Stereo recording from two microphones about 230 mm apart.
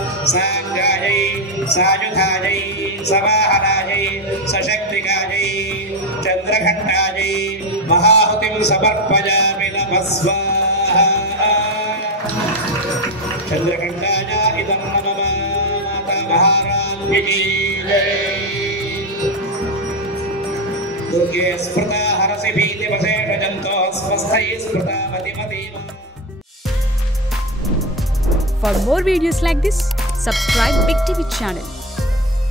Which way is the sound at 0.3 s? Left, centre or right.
Left.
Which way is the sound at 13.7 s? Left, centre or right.
Left.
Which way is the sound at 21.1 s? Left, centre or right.
Left.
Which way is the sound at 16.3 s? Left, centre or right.
Left.